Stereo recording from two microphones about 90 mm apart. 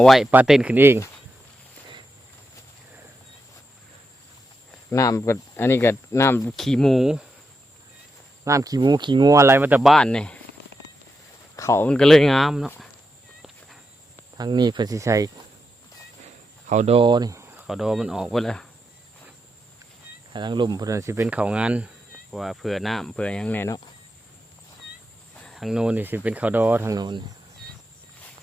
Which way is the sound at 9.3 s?
35° right (ahead or behind).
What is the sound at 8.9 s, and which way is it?
Speech, 60° right (ahead or behind).